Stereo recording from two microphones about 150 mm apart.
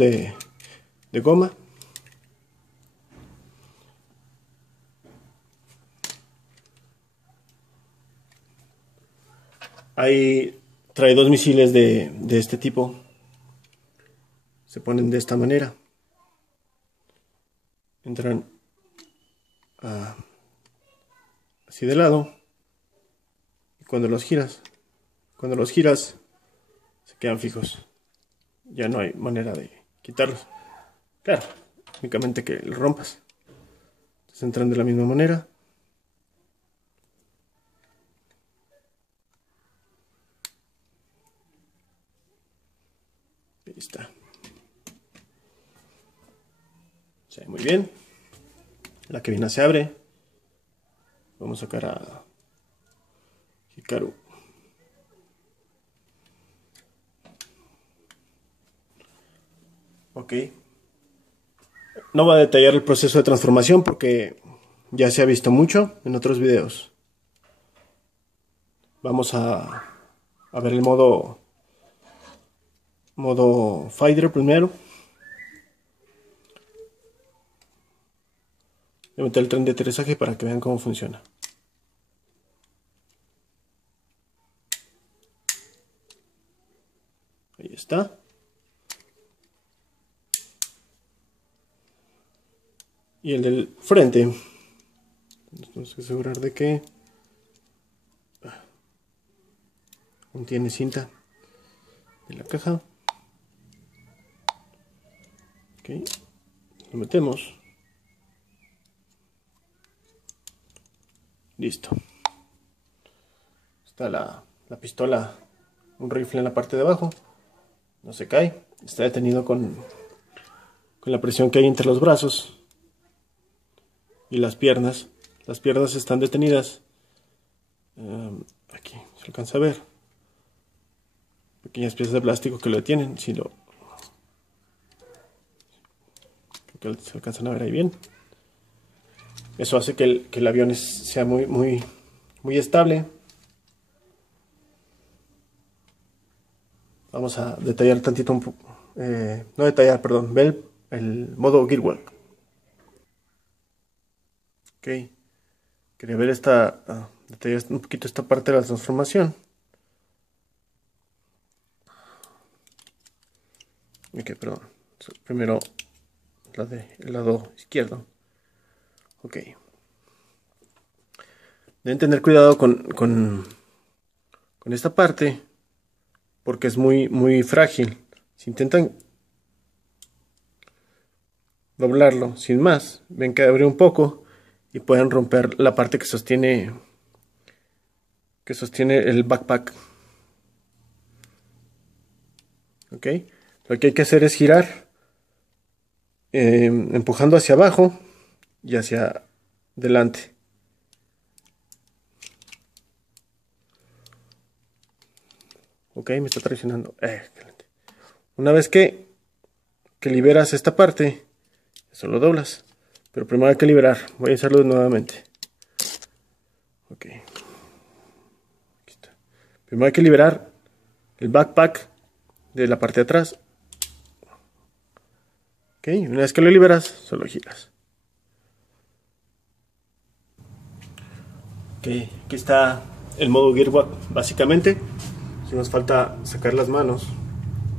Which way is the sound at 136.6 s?
50° left (ahead or behind).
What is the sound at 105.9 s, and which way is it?
Speech, centre (ahead or behind).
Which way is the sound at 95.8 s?
60° left (ahead or behind).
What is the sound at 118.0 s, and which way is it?
Speech, centre (ahead or behind).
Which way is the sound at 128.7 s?
45° left (ahead or behind).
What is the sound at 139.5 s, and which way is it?
Speech, 40° left (ahead or behind).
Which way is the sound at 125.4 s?
50° left (ahead or behind).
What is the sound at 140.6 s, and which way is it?
Speech, centre (ahead or behind).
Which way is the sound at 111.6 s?
60° left (ahead or behind).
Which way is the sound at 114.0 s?
35° left (ahead or behind).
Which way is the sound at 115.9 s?
25° left (ahead or behind).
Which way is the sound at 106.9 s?
50° left (ahead or behind).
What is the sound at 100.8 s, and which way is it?
Speech, 70° left (ahead or behind).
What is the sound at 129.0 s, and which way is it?
Speech, 45° left (ahead or behind).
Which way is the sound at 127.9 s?
45° left (ahead or behind).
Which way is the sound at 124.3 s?
45° left (ahead or behind).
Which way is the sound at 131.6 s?
45° left (ahead or behind).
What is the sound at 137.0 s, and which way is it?
Speech, 45° left (ahead or behind).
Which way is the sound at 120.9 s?
40° left (ahead or behind).